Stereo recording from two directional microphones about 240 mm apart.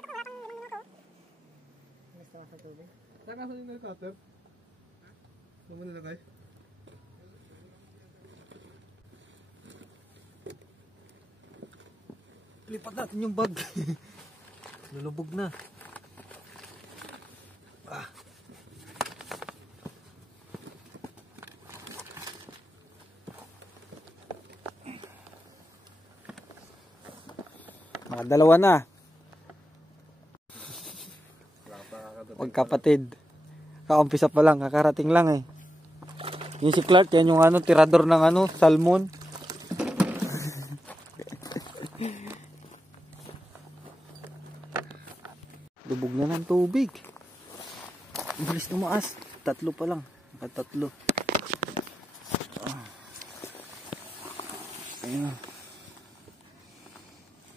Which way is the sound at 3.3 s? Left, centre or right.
Right.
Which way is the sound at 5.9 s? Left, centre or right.
Right.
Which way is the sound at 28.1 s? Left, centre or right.
Centre.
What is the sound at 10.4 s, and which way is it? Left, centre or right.
Vehicle, right.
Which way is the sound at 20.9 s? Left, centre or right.
Right.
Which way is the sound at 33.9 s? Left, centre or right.
Centre.